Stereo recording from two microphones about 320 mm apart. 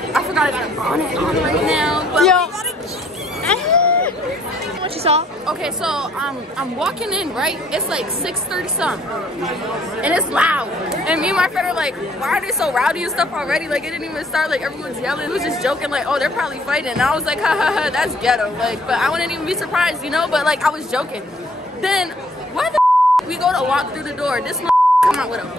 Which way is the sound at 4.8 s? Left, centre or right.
Centre.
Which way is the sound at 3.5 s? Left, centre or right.
Centre.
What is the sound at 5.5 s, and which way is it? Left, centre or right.
Speech, centre.